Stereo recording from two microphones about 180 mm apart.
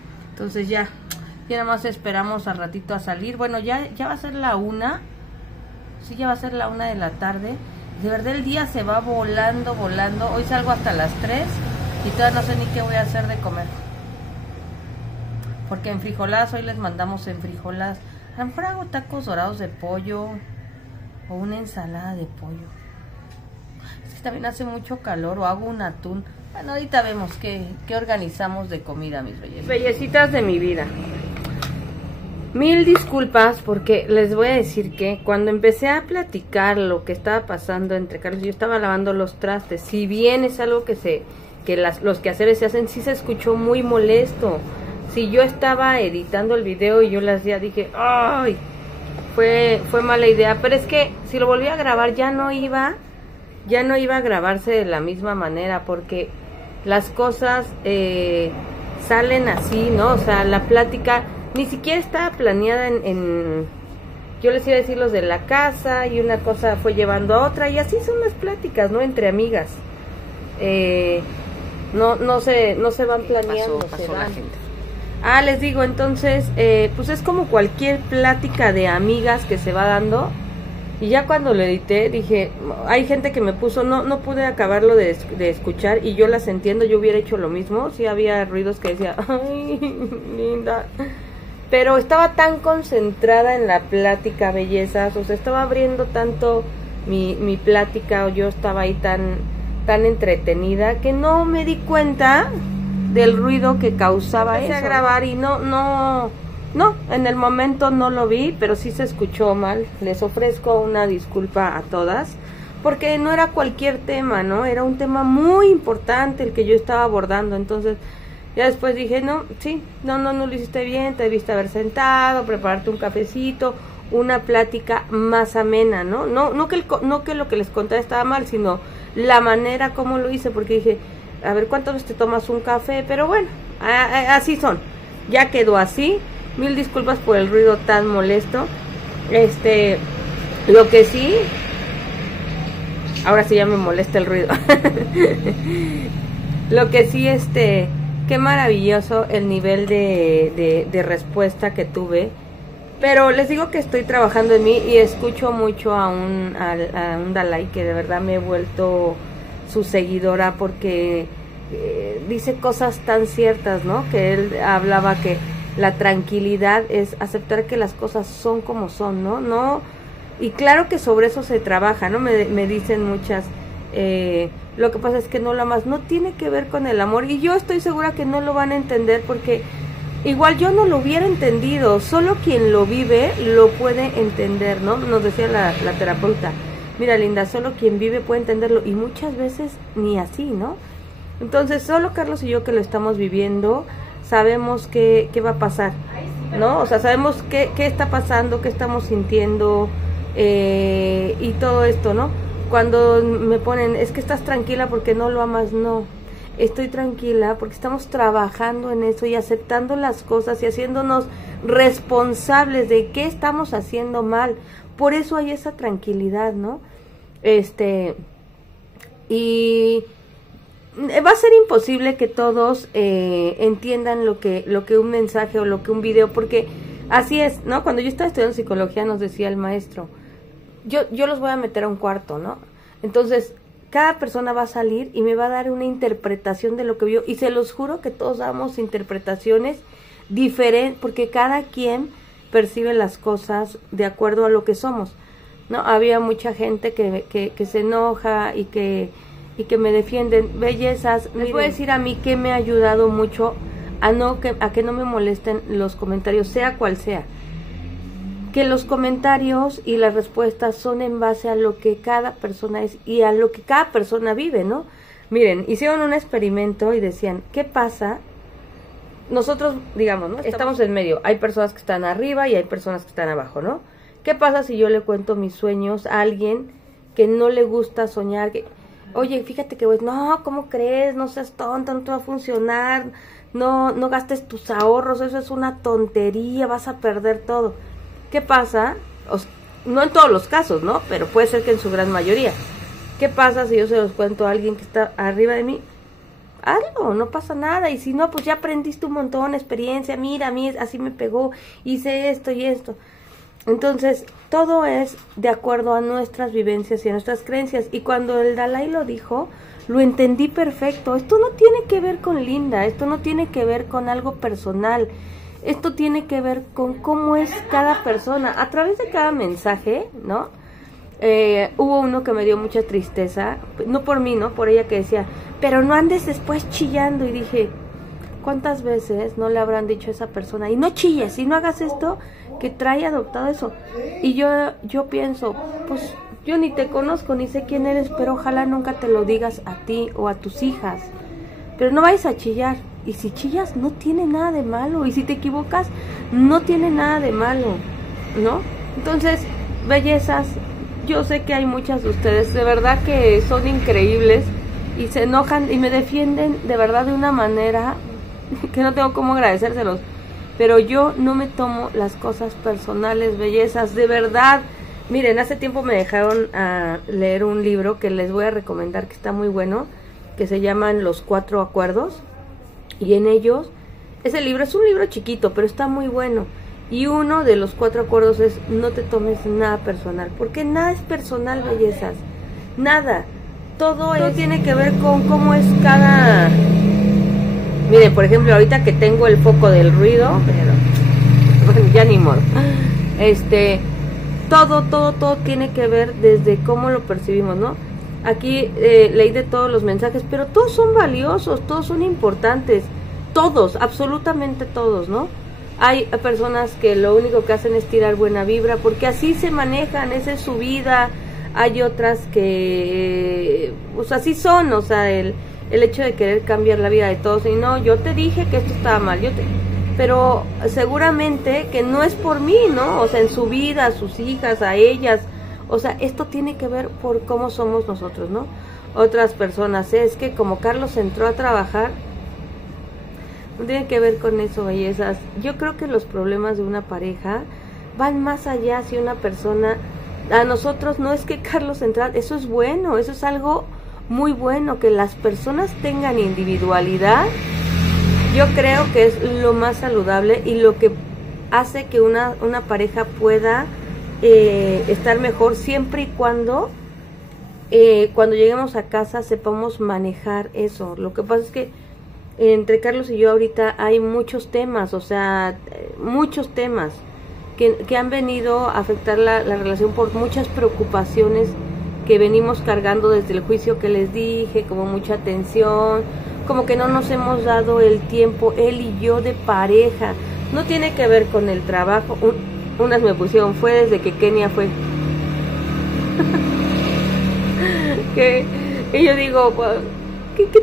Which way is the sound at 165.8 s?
5° right (ahead or behind).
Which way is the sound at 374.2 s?
Centre (ahead or behind).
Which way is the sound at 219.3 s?
Centre (ahead or behind).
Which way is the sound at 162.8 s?
Centre (ahead or behind).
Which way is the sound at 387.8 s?
Centre (ahead or behind).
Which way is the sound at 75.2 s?
Centre (ahead or behind).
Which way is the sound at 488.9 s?
Centre (ahead or behind).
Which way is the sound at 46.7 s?
Centre (ahead or behind).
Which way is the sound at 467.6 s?
Centre (ahead or behind).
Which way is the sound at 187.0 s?
Centre (ahead or behind).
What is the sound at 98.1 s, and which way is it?
A woman's voice, 5° left (ahead or behind).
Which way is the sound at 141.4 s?
65° left (ahead or behind).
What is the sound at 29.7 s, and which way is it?
Speech, 5° left (ahead or behind).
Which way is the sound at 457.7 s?
Centre (ahead or behind).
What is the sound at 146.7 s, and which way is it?
A woman's voice, centre (ahead or behind).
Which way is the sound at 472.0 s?
Centre (ahead or behind).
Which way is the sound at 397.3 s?
Centre (ahead or behind).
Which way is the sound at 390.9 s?
65° left (ahead or behind).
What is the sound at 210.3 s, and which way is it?
Speech, centre (ahead or behind).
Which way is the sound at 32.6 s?
10° left (ahead or behind).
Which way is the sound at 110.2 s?
15° left (ahead or behind).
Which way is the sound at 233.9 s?
Centre (ahead or behind).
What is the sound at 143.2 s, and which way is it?
A woman's voice, centre (ahead or behind).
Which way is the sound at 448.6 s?
Centre (ahead or behind).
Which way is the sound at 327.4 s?
Centre (ahead or behind).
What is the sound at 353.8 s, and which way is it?
Speech, centre (ahead or behind).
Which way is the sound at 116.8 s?
Centre (ahead or behind).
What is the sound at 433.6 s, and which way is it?
A woman's voice, centre (ahead or behind).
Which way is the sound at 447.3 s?
70° left (ahead or behind).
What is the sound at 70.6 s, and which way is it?
Speech, 10° left (ahead or behind).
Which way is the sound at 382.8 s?
5° left (ahead or behind).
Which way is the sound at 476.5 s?
Centre (ahead or behind).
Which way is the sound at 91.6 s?
Centre (ahead or behind).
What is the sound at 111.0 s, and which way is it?
A woman's voice, centre (ahead or behind).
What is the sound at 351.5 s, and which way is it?
Speech, centre (ahead or behind).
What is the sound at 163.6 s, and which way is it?
A woman's voice, centre (ahead or behind).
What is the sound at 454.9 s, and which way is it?
A woman's voice, centre (ahead or behind).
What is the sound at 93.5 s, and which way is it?
A woman's voice, 10° left (ahead or behind).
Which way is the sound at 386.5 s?
70° left (ahead or behind).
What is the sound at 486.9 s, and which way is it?
Vehicle, 65° left (ahead or behind).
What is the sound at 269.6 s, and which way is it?
A woman's voice, 5° right (ahead or behind).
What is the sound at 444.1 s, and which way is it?
A woman's voice, centre (ahead or behind).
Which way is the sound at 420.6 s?
Centre (ahead or behind).